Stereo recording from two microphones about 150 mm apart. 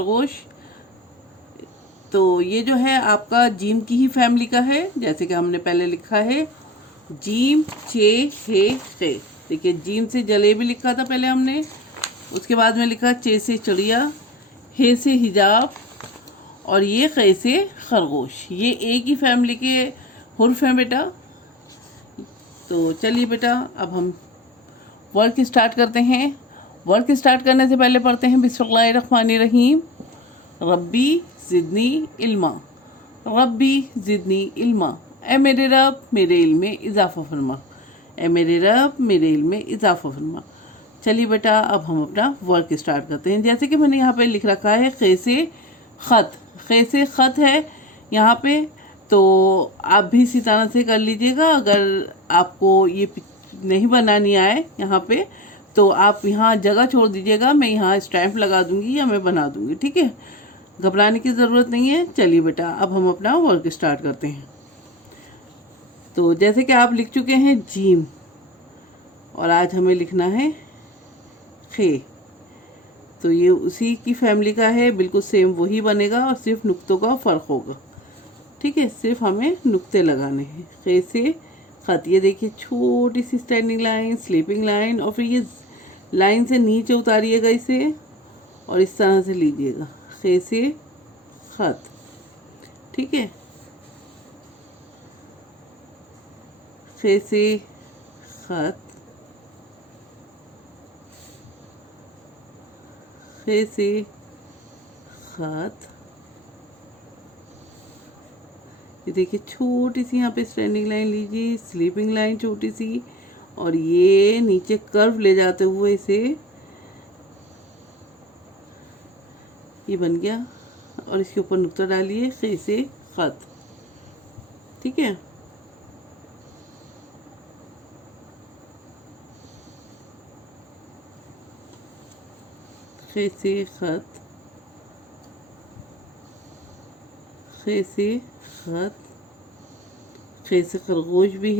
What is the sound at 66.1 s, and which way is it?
Speech, 60° left (ahead or behind).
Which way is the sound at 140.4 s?
60° left (ahead or behind).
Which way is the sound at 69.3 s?
60° left (ahead or behind).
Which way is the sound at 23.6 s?
90° left.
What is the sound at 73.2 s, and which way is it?
Speech, 65° left (ahead or behind).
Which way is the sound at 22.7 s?
75° left (ahead or behind).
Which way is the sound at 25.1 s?
65° left (ahead or behind).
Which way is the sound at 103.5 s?
65° left (ahead or behind).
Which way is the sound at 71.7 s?
65° left (ahead or behind).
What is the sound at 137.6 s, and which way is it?
Speech, 65° left (ahead or behind).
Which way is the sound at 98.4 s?
65° left (ahead or behind).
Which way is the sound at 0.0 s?
75° left (ahead or behind).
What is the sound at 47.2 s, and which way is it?
A woman's voice, 65° left (ahead or behind).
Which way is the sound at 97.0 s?
70° left (ahead or behind).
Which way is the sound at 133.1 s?
65° left (ahead or behind).